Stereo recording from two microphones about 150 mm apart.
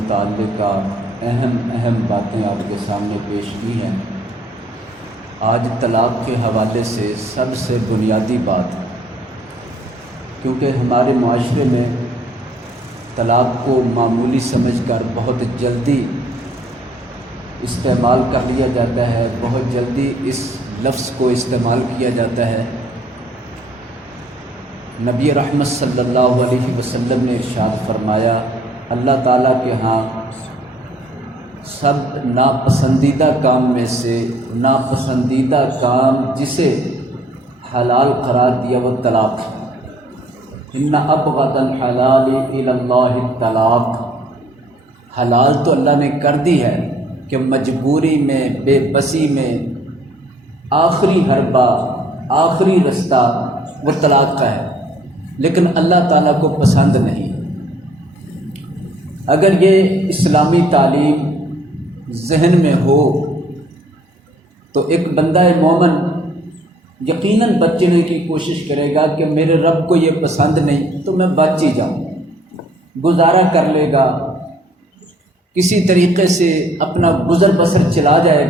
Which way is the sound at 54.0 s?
45° right (ahead or behind).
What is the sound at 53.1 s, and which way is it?
A man's voice, 35° right (ahead or behind).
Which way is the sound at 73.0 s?
40° right (ahead or behind).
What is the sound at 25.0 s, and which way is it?
A man's voice, 50° right (ahead or behind).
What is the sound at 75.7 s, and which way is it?
A man's voice, 55° right (ahead or behind).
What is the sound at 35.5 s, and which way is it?
A man's voice, 35° right (ahead or behind).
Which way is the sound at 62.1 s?
45° right (ahead or behind).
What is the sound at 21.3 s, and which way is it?
A man's voice, 55° right (ahead or behind).